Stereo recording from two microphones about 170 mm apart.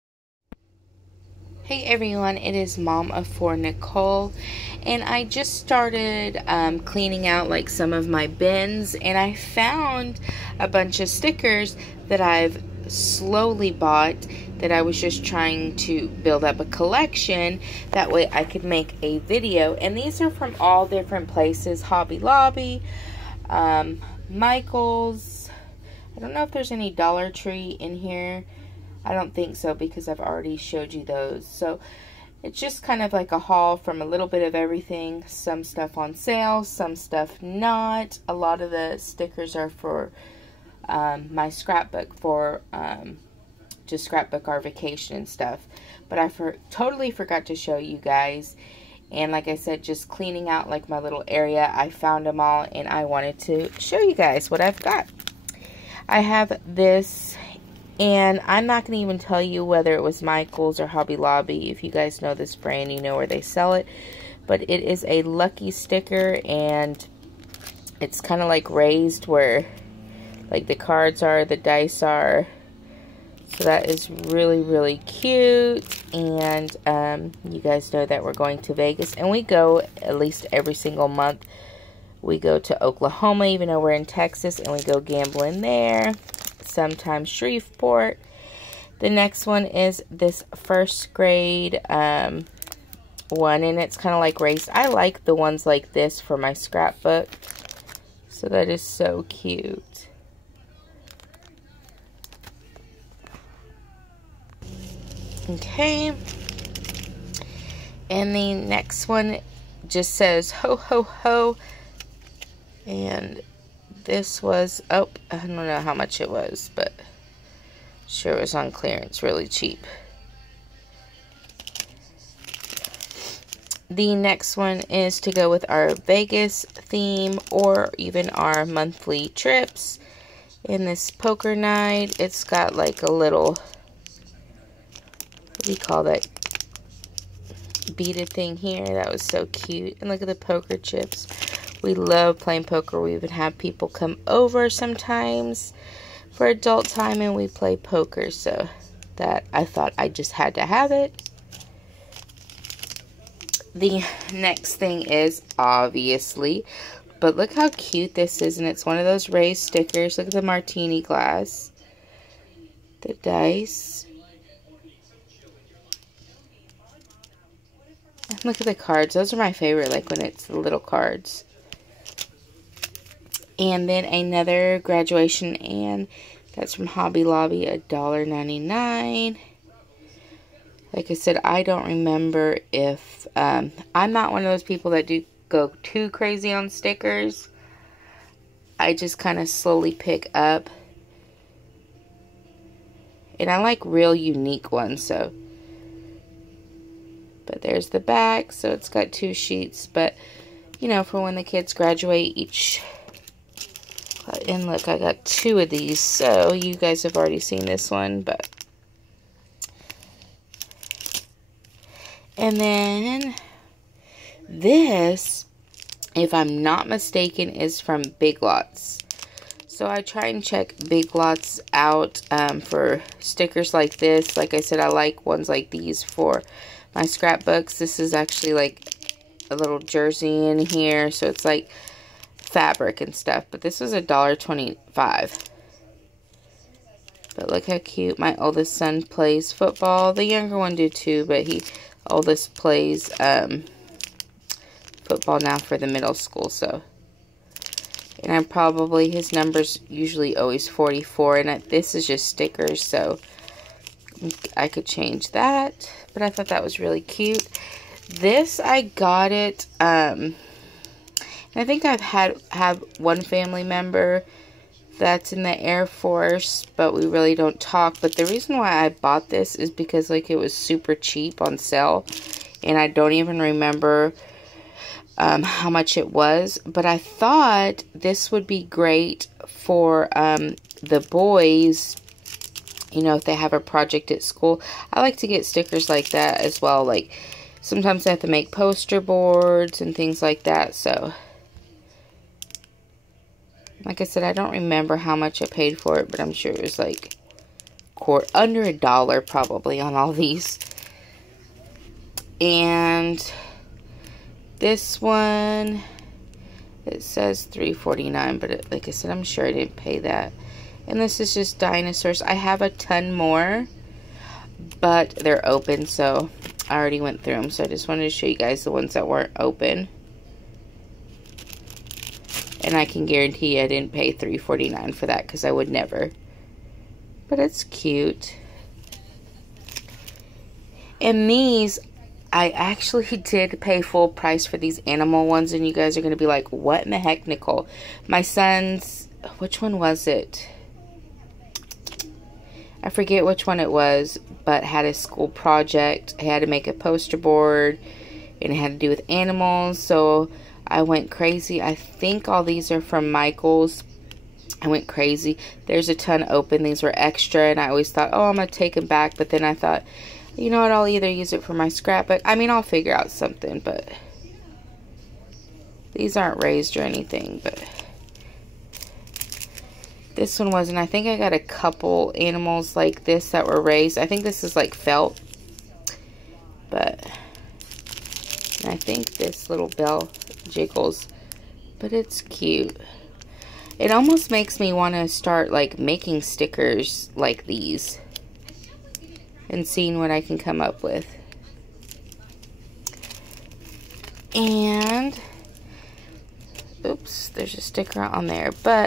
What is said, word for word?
Hey everyone, it is Mom of Four Nicole, and I just started um, cleaning out like some of my bins, and I found a bunch of stickers that I've slowly bought that I was just trying to build up a collection. That way I could make a video, and these are from all different places: Hobby Lobby, um, Michael's. I don't know if there's any Dollar Tree in here. I don't think so, because I've already showed you those. So it's just kind of like a haul from a little bit of everything. Some stuff on sale, some stuff not. A lot of the stickers are for um, my scrapbook, for um, to scrapbook our vacation and stuff. But I for totally forgot to show you guys. And like I said, just cleaning out like my little area, I found them all, and I wanted to show you guys what I've got. I have this. And I'm not going to even tell you whether it was Michael's or Hobby Lobby. If you guys know this brand, you know where they sell it. But it is a Lucky sticker, and it's kind of like raised where like the cards are, the dice are. So that is really, really cute. And um, you guys know that we're going to Vegas. And we go at least every single month. We go to Oklahoma, even though we're in Texas, and we go gambling there. Sometimes Shreveport. The next one is this first grade um, one, and it's kind of like raised. I like the ones like this for my scrapbook. So that is so cute. Okay. And the next one just says ho ho ho. And this was, oh, I don't know how much it was, but sure it was on clearance, really cheap. The next one is to go with our Vegas theme or even our monthly trips. In this poker night, it's got like a little, what do you call that, beaded thing here. That was so cute. And look at the poker chips. We love playing poker. We even have people come over sometimes for adult time and we play poker. So that, I thought I just had to have it. The next thing is obviously, but look how cute this is. And it's one of those raised stickers. Look at the martini glass. The dice. And look at the cards. Those are my favorite, like when it's the little cards. And then another graduation, and that's from Hobby Lobby, a dollar ninety-nine. Like I said, I don't remember if, um, I'm not one of those people that do go too crazy on stickers. I just kind of slowly pick up. And I like real unique ones, so. But there's the back, so it's got two sheets. But, you know, for when the kids graduate each. And look, I got two of these, so you guys have already seen this one, but And then this, if I'm not mistaken, is from Big Lots. So I try and check Big Lots out um, for stickers like this. Like I said, I like ones like these for my scrapbooks. This is actually like a little jersey in here, so it's like fabric and stuff. But this was a dollar twenty-five. But look how cute. My oldest son plays football. The younger one do too, but he oldest plays um, football now for the middle school. So, and I'm probably, his number's usually always forty-four, and I, this is just stickers, so I could change that. But I thought that was really cute. This, I got it, um, and I think I've had have one family member that's in the Air Force, but we really don't talk. But the reason why I bought this is because like it was super cheap on sale, and I don't even remember um, how much it was. But I thought this would be great for um, the boys, you know, if they have a project at school. I like to get stickers like that as well. Like sometimes I have to make poster boards and things like that, so like I said, I don't remember how much I paid for it, but I'm sure it was like quart under a dollar probably on all these. And this one, it says three forty-nine, but it, like I said, I'm sure I didn't pay that. And this is just dinosaurs. I have a ton more, but they're open, so I already went through them. So I just wanted to show you guys the ones that weren't open. And I can guarantee I didn't pay three forty-nine for that, because I would never. But it's cute. And these, I actually did pay full price for these animal ones. And you guys are going to be like, what in the heck, Nicole? My son's, which one was it? I forget which one it was, but had a school project. I had to make a poster board, and it had to do with animals. So I went crazy. I think all these are from Michael's. I went crazy. There's a ton open. These were extra, and I always thought, oh, I'm going to take them back. But then I thought, you know what, I'll either use it for my scrapbook. I mean, I'll figure out something, but these aren't raised or anything. But this one wasn't. I think I got a couple animals like this that were raised. I think this is like felt. But I think this little bell jiggles, but it's cute. It almost makes me want to start like making stickers like these and seeing what I can come up with. And oops, there's a sticker on there, but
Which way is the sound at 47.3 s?
5° left (ahead or behind).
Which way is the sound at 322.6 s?
5° left (ahead or behind).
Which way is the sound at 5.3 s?
10° left (ahead or behind).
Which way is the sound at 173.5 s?
5° left (ahead or behind).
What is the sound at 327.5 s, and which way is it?
Speech, 10° left (ahead or behind).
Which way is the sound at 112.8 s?
5° left (ahead or behind).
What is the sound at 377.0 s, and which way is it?
Speech, 5° left (ahead or behind).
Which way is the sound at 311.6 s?
5° left (ahead or behind).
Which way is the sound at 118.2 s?
5° left (ahead or behind).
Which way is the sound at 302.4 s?
5° left (ahead or behind).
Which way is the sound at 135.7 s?
5° left (ahead or behind).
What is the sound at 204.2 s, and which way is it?
Speech, 10° left (ahead or behind).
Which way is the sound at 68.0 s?
10° left (ahead or behind).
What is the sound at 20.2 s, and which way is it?
A woman's voice, 15° left (ahead or behind).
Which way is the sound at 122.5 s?
10° right (ahead or behind).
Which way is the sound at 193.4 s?
10° left (ahead or behind).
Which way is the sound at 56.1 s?
10° left (ahead or behind).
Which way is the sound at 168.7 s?
10° left (ahead or behind).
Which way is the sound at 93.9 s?
10° left (ahead or behind).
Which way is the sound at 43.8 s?
5° left (ahead or behind).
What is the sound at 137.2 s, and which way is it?
Scissors, 25° left (ahead or behind).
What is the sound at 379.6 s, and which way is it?
Speech, centre (ahead or behind).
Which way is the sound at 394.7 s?
5° left (ahead or behind).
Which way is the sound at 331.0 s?
5° left (ahead or behind).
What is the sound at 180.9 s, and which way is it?
Speech, 10° left (ahead or behind).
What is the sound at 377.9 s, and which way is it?
Crushing, 30° left (ahead or behind).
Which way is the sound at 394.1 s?
15° left (ahead or behind).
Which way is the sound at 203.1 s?
50° left (ahead or behind).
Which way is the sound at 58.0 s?
15° left (ahead or behind).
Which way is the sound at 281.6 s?
15° left (ahead or behind).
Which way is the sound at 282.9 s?
5° left (ahead or behind).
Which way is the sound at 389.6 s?
5° left (ahead or behind).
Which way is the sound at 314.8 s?
5° left (ahead or behind).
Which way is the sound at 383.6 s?
5° left (ahead or behind).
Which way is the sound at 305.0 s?
5° left (ahead or behind).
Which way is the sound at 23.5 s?
10° left (ahead or behind).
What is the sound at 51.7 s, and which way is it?
Speech, 10° left (ahead or behind).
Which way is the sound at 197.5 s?
10° left (ahead or behind).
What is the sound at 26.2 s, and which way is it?
A woman's voice, 5° left (ahead or behind).